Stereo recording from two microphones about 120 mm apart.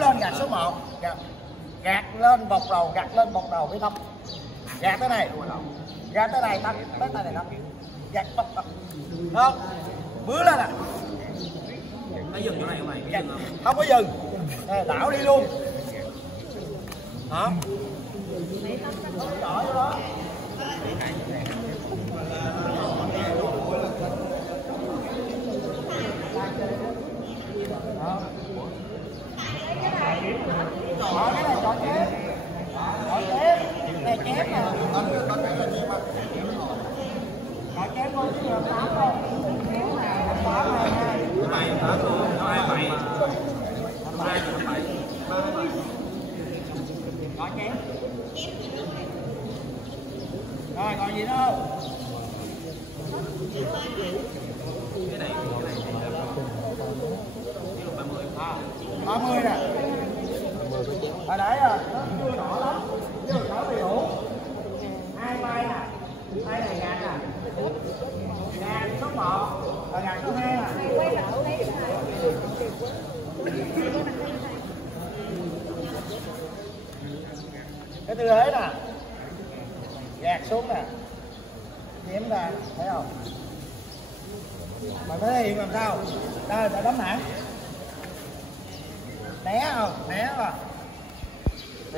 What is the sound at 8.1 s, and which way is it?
A man's voice, 5° left (ahead or behind).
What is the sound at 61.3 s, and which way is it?
Speech, 5° right (ahead or behind).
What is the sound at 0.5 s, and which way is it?
A man's voice, centre (ahead or behind).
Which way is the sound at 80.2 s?
5° left (ahead or behind).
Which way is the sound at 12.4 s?
15° right (ahead or behind).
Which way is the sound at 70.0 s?
15° right (ahead or behind).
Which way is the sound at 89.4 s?
5° left (ahead or behind).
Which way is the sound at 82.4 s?
5° left (ahead or behind).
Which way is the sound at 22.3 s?
55° right (ahead or behind).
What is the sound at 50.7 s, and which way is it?
Speech, 10° left (ahead or behind).